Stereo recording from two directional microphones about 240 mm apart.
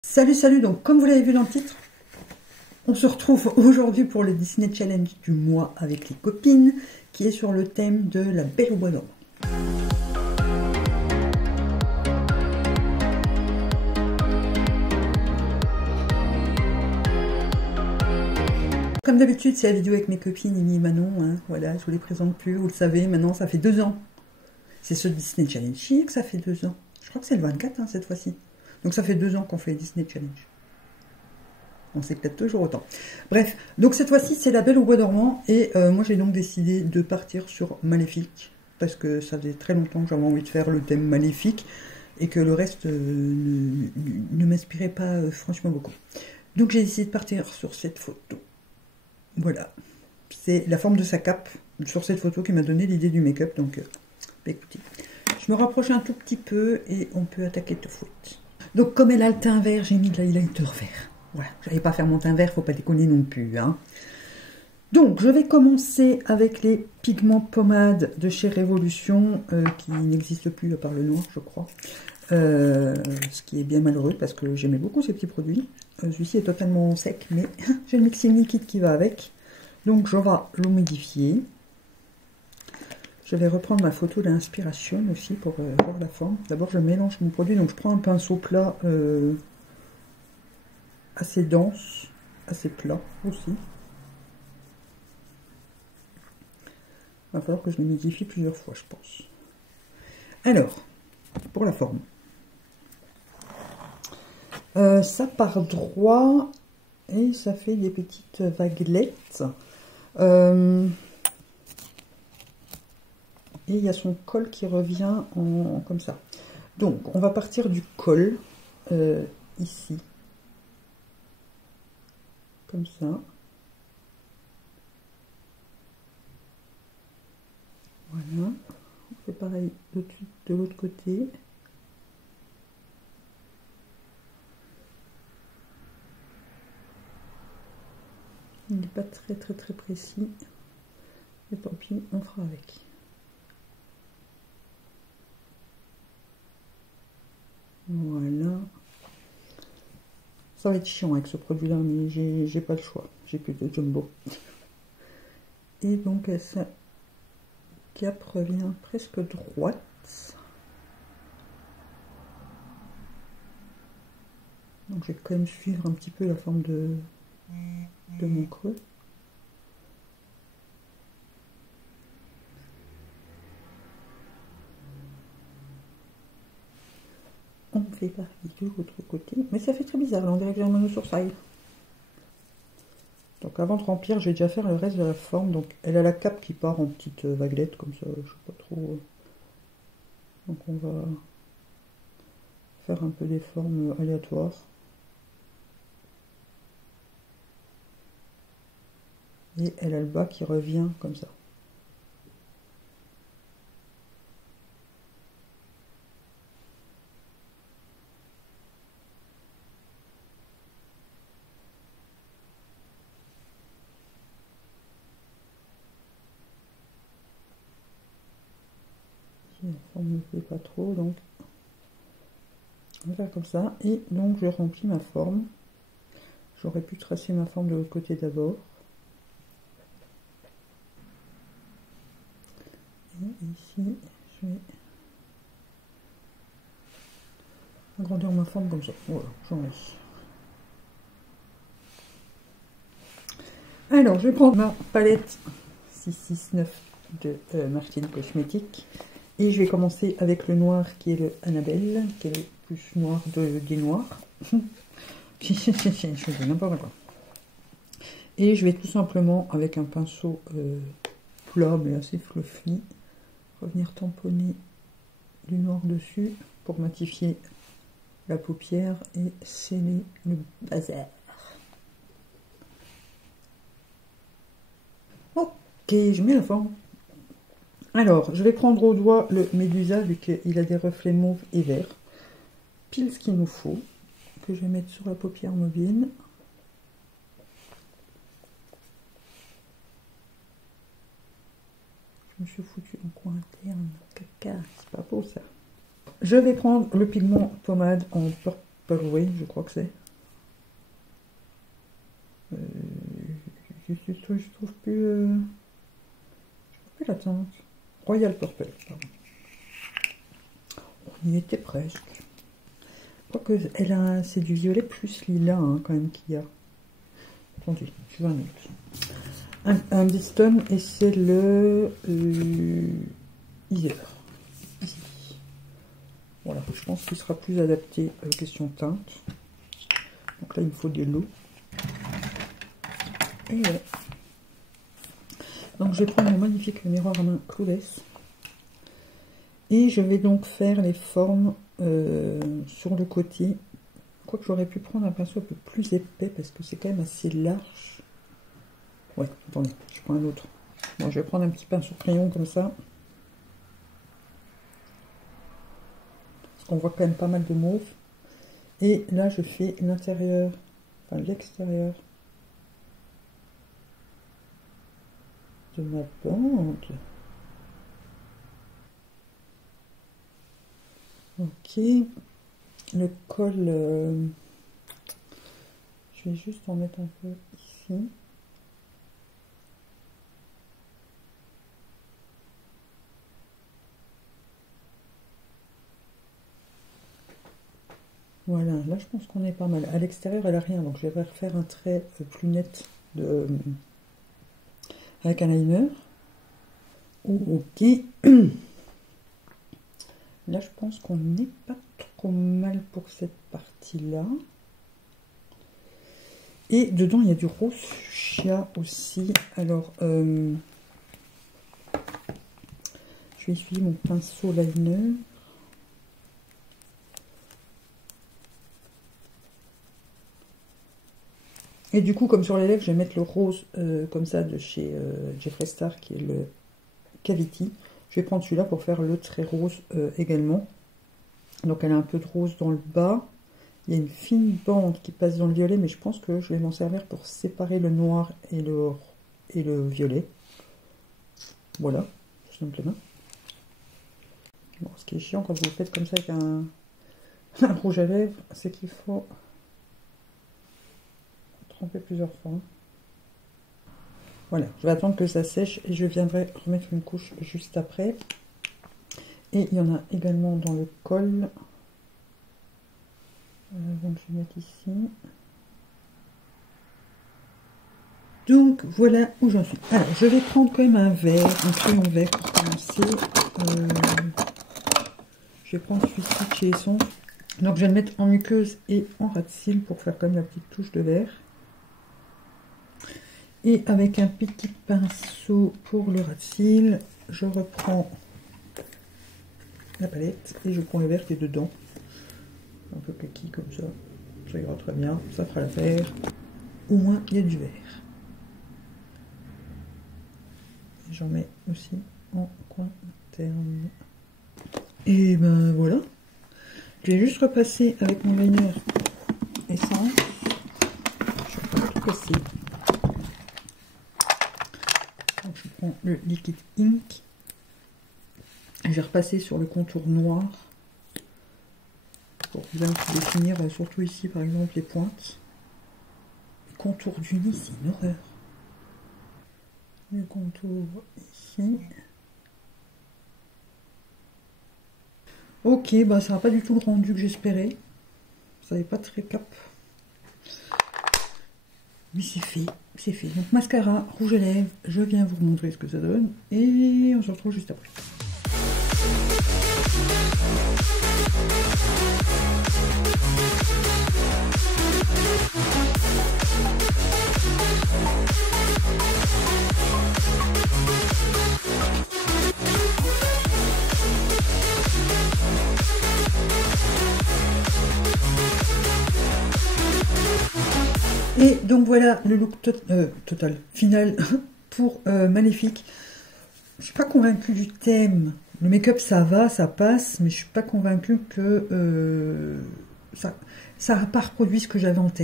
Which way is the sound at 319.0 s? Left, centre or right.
Centre.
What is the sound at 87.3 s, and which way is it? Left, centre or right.
Speech, left.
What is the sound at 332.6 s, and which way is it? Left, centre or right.
Printer, right.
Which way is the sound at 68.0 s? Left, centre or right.
Left.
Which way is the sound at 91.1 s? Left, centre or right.
Left.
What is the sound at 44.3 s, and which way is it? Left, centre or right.
Speech, left.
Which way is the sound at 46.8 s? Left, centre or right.
Left.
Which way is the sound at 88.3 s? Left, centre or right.
Left.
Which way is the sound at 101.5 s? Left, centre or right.
Left.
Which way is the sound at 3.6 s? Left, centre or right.
Left.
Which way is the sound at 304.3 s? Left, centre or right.
Centre.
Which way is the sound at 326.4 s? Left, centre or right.
Centre.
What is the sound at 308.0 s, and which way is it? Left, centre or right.
Speech, centre.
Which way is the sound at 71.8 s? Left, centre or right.
Left.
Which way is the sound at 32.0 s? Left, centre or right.
Left.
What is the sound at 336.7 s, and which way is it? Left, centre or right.
Speech, centre.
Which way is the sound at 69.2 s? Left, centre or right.
Left.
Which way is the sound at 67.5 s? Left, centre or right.
Left.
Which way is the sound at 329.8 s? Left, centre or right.
Centre.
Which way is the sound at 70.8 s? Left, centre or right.
Left.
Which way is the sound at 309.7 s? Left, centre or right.
Centre.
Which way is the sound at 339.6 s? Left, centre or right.
Centre.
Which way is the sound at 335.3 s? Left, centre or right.
Centre.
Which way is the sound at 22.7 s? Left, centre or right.
Left.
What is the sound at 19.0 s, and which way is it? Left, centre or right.
Speech, left.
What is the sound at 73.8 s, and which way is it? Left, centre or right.
Speech, left.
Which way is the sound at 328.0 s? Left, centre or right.
Centre.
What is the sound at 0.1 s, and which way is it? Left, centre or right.
Speech, left.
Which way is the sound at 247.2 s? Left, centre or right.
Centre.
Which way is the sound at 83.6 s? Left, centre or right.
Left.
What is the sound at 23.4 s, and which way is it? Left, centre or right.
Speech, left.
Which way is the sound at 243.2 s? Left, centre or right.
Centre.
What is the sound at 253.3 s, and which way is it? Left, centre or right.
Speech, centre.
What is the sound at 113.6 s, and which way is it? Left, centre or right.
Speech, centre.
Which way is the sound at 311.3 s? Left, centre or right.
Centre.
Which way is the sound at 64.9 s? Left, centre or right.
Left.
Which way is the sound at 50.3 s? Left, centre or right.
Left.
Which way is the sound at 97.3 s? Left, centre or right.
Left.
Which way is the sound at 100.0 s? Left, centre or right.
Left.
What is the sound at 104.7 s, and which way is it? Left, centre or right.
Speech, centre.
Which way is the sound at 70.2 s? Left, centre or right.
Left.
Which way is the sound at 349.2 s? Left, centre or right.
Centre.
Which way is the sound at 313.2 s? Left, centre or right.
Centre.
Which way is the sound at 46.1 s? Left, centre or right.
Left.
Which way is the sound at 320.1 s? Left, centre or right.
Centre.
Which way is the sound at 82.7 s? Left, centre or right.
Left.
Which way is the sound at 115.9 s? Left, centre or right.
Centre.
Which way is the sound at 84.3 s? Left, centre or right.
Left.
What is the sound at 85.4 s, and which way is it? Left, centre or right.
Speech, left.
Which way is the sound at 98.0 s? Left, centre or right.
Left.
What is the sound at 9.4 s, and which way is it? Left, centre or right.
Music, centre.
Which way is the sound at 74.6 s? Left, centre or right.
Left.